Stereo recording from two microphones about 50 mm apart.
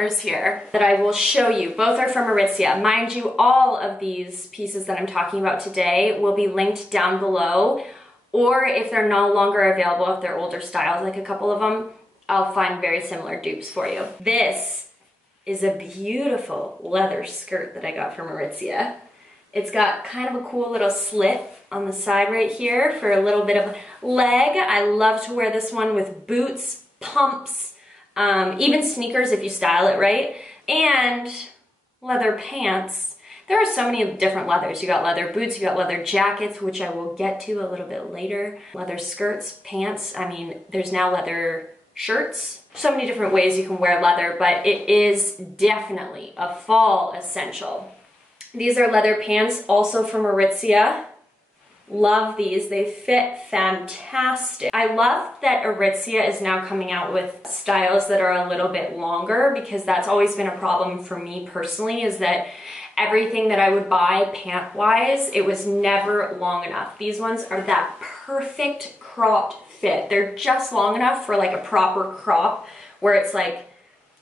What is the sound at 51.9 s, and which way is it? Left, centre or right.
A woman's voice, centre.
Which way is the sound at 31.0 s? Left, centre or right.
Centre.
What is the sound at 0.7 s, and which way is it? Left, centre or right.
A woman's voice, centre.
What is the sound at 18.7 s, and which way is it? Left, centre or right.
A woman's voice, centre.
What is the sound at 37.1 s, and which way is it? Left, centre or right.
A woman's voice, centre.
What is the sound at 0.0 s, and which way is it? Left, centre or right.
A woman's voice, centre.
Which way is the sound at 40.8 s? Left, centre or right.
Centre.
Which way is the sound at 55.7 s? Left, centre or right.
Centre.